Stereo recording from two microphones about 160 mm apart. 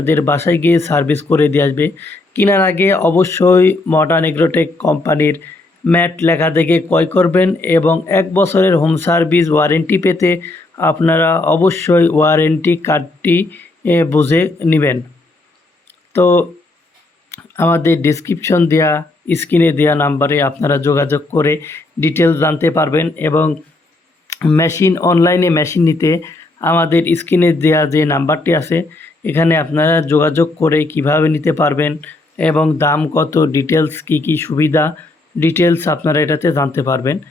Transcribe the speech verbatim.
তাদের বাসায় গিয়ে সার্ভিস করে দিয়ে আসবে। কেনার আগে অবশ্যই মডার্ন এগ্রোটেক কোম্পানির ম্যাট লেখা দেখে ক্রয় করবেন এবং এক বছরের হোম সার্ভিস ওয়ারেন্টি পেতে আপনারা অবশ্যই ওয়ারেন্টি কার্ডটি বুঝে নেবেন। তো আমাদের ডেসক্রিপশন দেওয়া স্ক্রিনে দেওয়া নাম্বারে আপনারা যোগাযোগ করে ডিটেলস জানতে পারবেন এবং মেশিন অনলাইনে মেশিন নিতে আমাদের স্ক্রিনে দেওয়া যে নাম্বারটি আছে এখানে আপনারা যোগাযোগ করে কিভাবে নিতে পারবেন এবং দাম কত, ডিটেলস কি কি সুবিধা, ডিটেলস আপনারা এটাতে জানতে পারবেন।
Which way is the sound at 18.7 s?
20° left (ahead or behind).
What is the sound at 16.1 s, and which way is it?
Speech, 15° left (ahead or behind).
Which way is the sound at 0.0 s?
15° left (ahead or behind).